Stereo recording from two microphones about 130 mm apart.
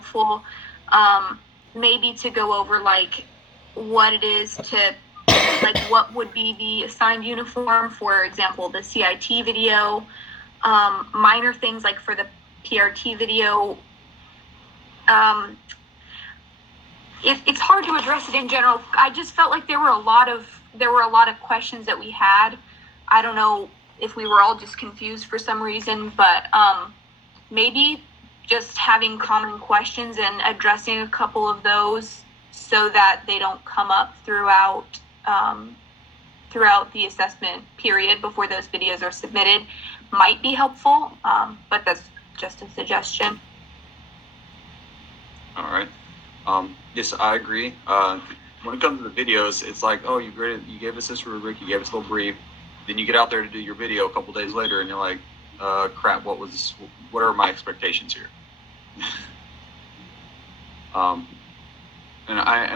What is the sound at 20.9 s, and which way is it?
A woman's voice, 15° right (ahead or behind).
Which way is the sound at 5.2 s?
5° left (ahead or behind).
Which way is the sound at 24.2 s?
5° left (ahead or behind).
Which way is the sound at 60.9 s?
10° right (ahead or behind).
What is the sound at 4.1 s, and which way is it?
Speech, 15° right (ahead or behind).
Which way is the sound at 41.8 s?
15° right (ahead or behind).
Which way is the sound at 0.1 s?
15° right (ahead or behind).